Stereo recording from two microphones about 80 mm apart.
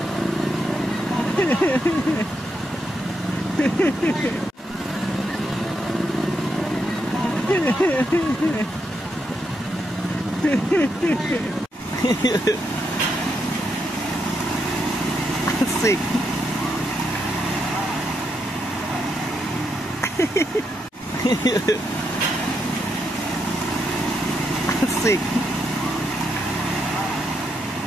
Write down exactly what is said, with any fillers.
Asik. Asik.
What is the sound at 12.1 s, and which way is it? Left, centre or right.
Speech, left.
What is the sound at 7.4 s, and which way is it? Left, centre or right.
Speech, left.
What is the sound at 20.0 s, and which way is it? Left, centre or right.
Vehicle, left.